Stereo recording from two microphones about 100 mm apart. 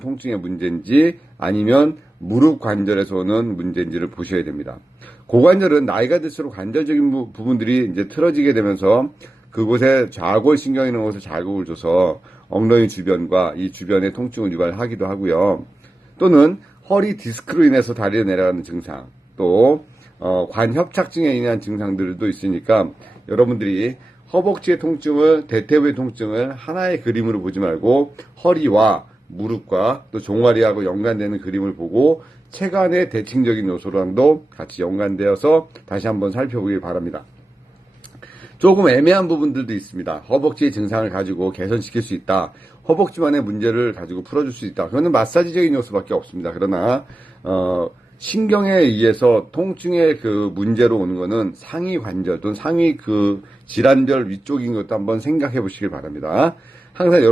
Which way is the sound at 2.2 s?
30° left (ahead or behind).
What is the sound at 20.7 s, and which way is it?
A man's voice, 15° left (ahead or behind).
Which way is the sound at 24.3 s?
15° left (ahead or behind).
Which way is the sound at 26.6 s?
Centre (ahead or behind).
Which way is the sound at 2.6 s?
20° left (ahead or behind).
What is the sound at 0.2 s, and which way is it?
A man's voice, 15° left (ahead or behind).